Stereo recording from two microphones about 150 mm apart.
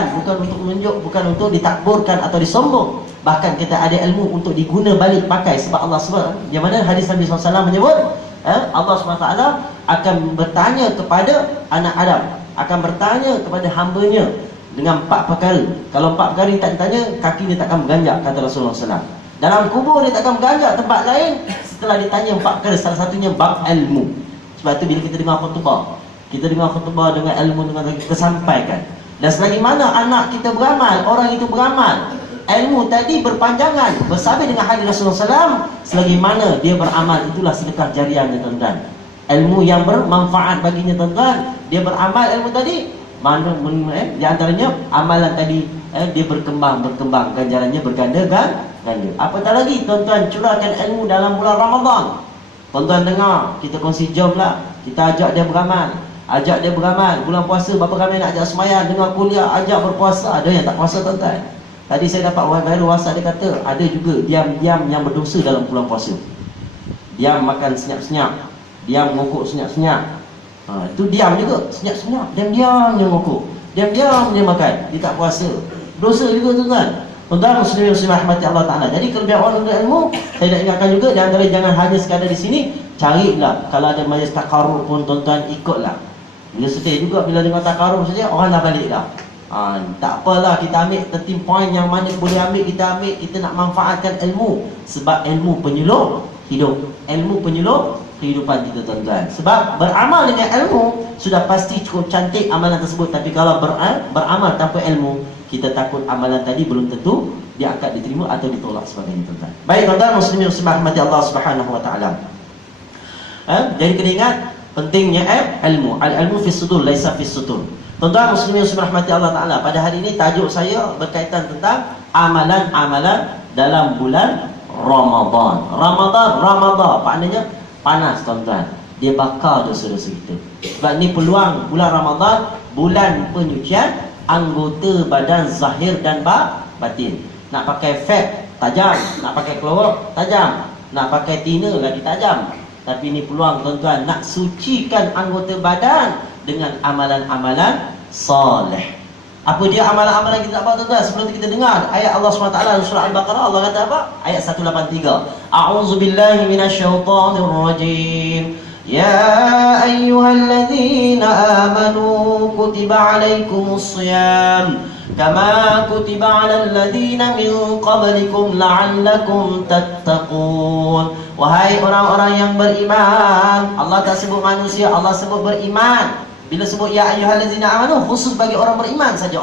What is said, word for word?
bukan untuk menunjuk, bukan untuk ditakburkan atau disombong. Bahkan kita ada ilmu untuk diguna balik pakai. Sebab Allah subhanahu wa taala, yang mana hadis Nabi sallallahu alaihi wasallam menyebut, eh, Allah subhanahu wa taala akan bertanya kepada anak Adam, akan bertanya kepada hambanya dengan empat perkara. Kalau empat perkara tak ditanya, kaki dia takkan berganjak, kata Rasulullah sallallahu alaihi wasallam. Dalam kubur dia takkan berganjak tempat lain setelah ditanya empat perkara. Salah satunya bab ilmu. Sebab tu bila kita dengar khutbah, kita dengar khutbah dengan ilmu, dengan kita sampaikan. Dan selagi mana anak kita beramal, orang itu beramal, ilmu tadi berpanjangan, bersabit dengan hadis Rasulullah sallallahu alaihi wasallam, selagi mana dia beramal, itulah sedekah jariahnya tuan-tuan. Ilmu yang bermanfaat baginya tuan-tuan, dia beramal ilmu tadi, mana eh, di antaranya amalan tadi eh, dia berkembang, berkembang, ganjarannya berganda kan, ganda. Apatah lagi tuan-tuan curahkan ilmu dalam bulan Ramadan. Tuan-tuan dengar, kita kongsi jom lah, kita ajak dia beramal. Ajak dia beramal. Bulan puasa berapa ramai nak ajak semayang, dengar kuliah, ajak berpuasa. Ada yang tak puasa tuan-tuan. Tadi saya dapat viral WhatsApp, dia kata ada juga diam-diam yang berdosa dalam bulan puasa. Diam makan senyap-senyap, diam ngokok senyap-senyap. Ha, itu diam juga, senyap-senyap, diam-diam dia ngokok, diam-diam dia makan, dia tak puasa. Dosa juga tuan-tuan. Tuan-tuan muslimin muslimat rahmati Allah Ta'ala. Jadi kelebihan orang dengan ilmu, saya nak ingatkan juga, di antara jangan hanya sekadar di sini, carilah. Kalau ada majlis takarruf pun tuan-tuan ikutlah. Bila sedih juga bila dengar takarruf saja, orang dah balik dah. Ha, tak apalah, kita ambil thirteen point yang mana boleh ambil, kita ambil. Kita nak manfaatkan ilmu. Sebab ilmu penyuluh hidup, ilmu penyuluh kehidupan kita tuan-tuan. Sebab beramal dengan ilmu sudah pasti cukup cantik amalan tersebut. Tapi kalau beramal tanpa ilmu, kita takut amalan tadi belum tentu dia akan diterima atau ditolak sebagainya tuan-tuan. Baik tuan-tuan muslimin muslimat rahmati Allah Subhanahu wa taala. Ha? Jadi kena ingat pentingnya eh, ilmu. Al-ilmu fi sudur laisa fi sutur. Tuan-tuan muslimin muslimat rahmati Allah Ta'ala, pada hari ini tajuk saya berkaitan tentang amalan-amalan dalam bulan Ramadan. Ramadan, Ramadan maknanya panas tuan-tuan. Dia bakar dosa-dosa kita. Sebab ni peluang bulan Ramadan, bulan penyucian anggota badan zahir dan batin. Nak pakai fat, tajam. Nak pakai keluar, tajam. Nak pakai tina, lagi tajam. Tapi ini peluang tuan-tuan nak sucikan anggota badan dengan amalan-amalan soleh. Apa dia amalan-amalan kita buat tuan-tuan? Sebelum kita dengar ayat Allah subhanahu wa taala dalam surah Al-Baqarah, Allah kata apa? Ayat seratus lapan puluh tiga. A'udzubillahi minasyaitonirrajim. Ya ayyuhalladzina amanu kutiba alaikumusshiyam kama kutiba alal ladzina min qablikum la'allakum tattaqun. Wahai orang-orang yang beriman, Allah tak sebut manusia, Allah sebut beriman. Bila sebut ya ayyuhallazina amanu, khusus bagi orang beriman saja.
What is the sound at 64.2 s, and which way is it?
A man's voice, 30° left (ahead or behind).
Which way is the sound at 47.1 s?
30° left (ahead or behind).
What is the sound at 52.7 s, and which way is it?
A man's voice, 30° left (ahead or behind).